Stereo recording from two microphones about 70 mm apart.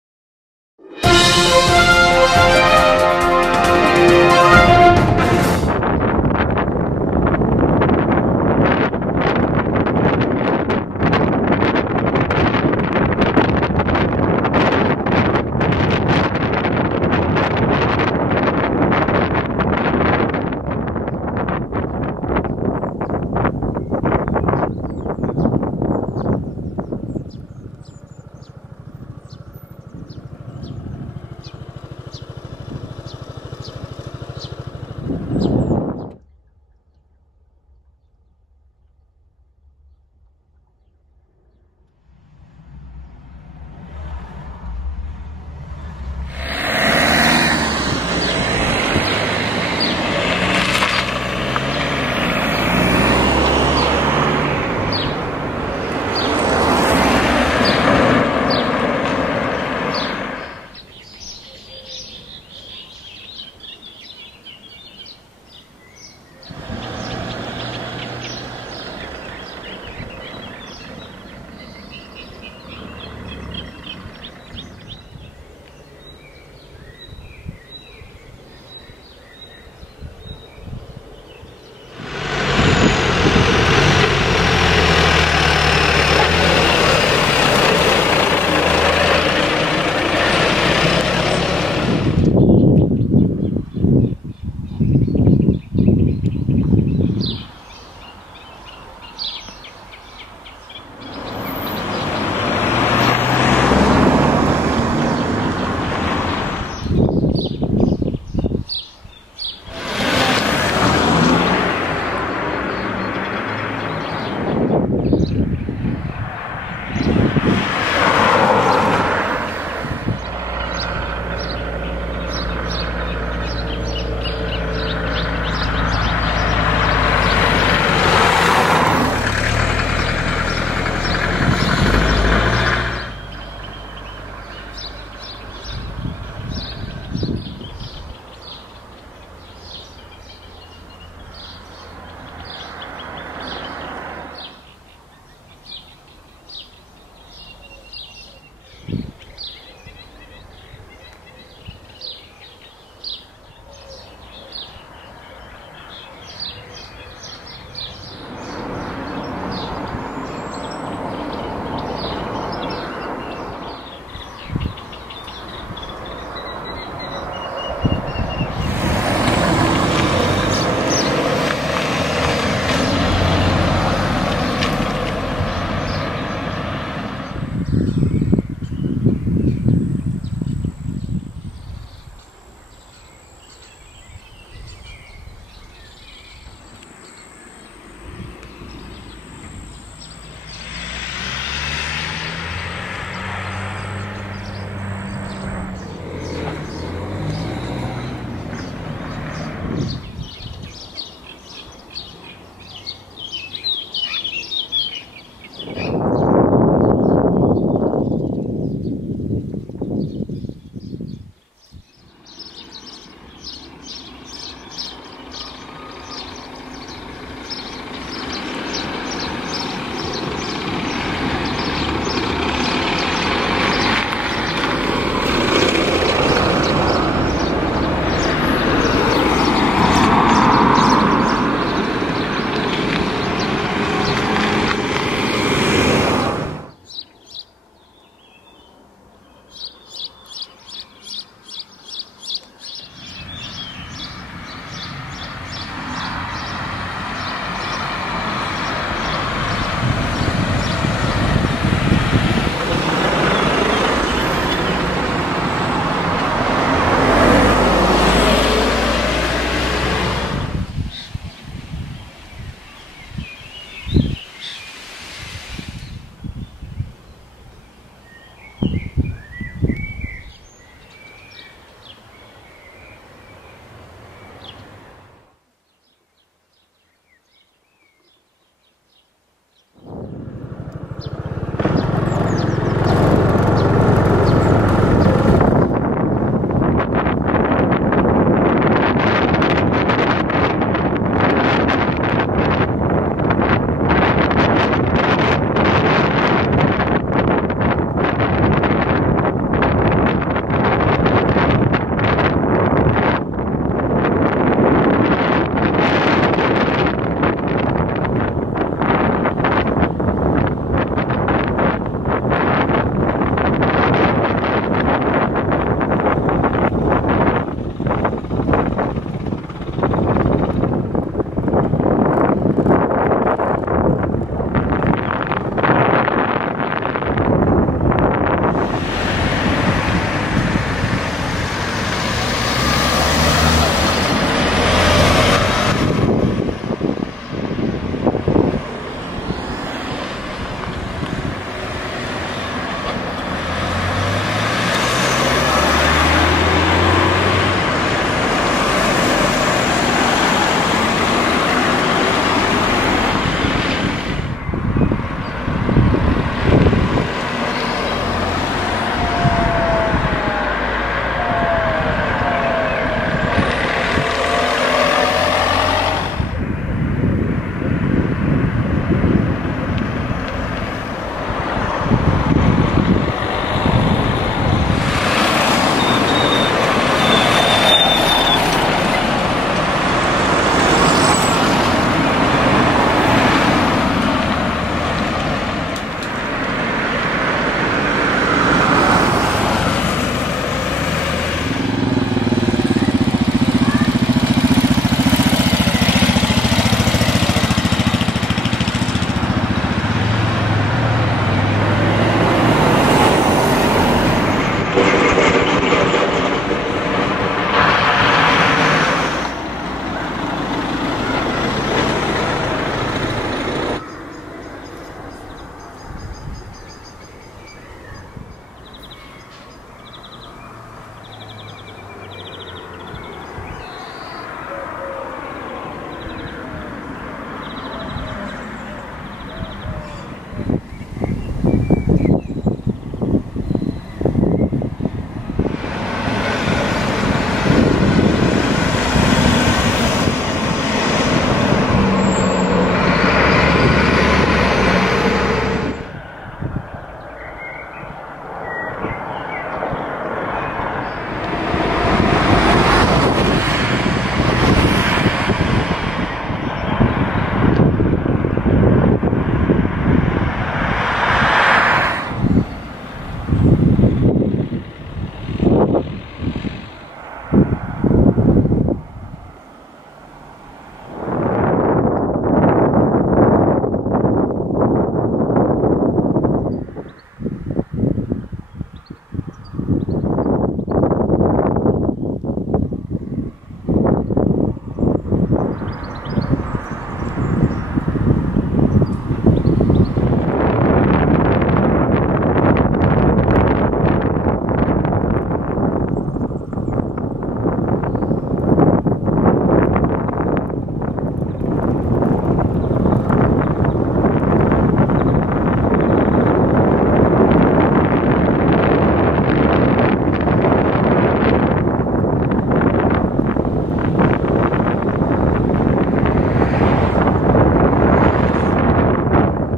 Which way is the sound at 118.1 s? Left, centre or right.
Centre.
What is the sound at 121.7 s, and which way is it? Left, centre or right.
Vehicle, right.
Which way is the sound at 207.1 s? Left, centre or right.
Right.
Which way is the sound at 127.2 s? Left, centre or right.
Left.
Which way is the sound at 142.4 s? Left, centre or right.
Right.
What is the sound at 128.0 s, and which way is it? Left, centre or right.
Vehicle, centre.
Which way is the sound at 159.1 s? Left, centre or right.
Centre.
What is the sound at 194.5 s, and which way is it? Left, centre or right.
Vehicle, right.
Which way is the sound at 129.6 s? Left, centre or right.
Centre.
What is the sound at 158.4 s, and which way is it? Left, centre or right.
Vehicle, centre.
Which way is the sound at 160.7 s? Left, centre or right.
Centre.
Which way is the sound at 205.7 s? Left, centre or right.
Right.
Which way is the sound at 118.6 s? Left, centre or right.
Centre.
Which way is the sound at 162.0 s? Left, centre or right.
Centre.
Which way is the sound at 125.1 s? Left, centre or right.
Centre.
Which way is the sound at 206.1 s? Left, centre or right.
Right.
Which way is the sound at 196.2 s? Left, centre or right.
Right.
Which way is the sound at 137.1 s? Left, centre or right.
Centre.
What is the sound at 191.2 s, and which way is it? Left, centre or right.
Vehicle, left.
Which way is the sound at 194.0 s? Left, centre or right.
Centre.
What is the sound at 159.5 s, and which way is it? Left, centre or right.
Vehicle, centre.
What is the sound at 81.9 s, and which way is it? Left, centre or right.
Vehicle, centre.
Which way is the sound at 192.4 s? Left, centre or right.
Centre.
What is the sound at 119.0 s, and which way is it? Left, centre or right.
Artillery fire, centre.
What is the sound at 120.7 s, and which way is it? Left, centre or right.
Vehicle, right.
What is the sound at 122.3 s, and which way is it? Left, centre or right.
Vehicle, right.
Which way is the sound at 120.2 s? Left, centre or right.
Right.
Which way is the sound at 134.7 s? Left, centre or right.
Centre.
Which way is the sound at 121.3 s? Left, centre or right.
Right.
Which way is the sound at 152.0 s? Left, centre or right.
Centre.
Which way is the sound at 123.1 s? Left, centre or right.
Right.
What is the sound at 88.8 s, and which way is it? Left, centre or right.
Vehicle, centre.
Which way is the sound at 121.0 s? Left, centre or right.
Right.